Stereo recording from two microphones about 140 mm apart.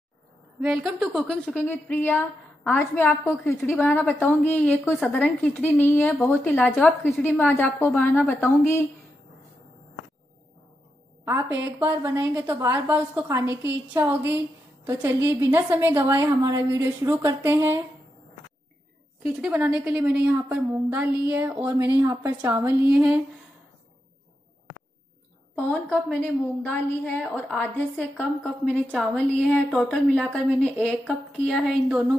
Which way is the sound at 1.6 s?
15° left (ahead or behind).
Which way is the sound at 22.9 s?
5° right (ahead or behind).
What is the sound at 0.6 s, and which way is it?
A woman's voice, centre (ahead or behind).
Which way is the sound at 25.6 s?
15° left (ahead or behind).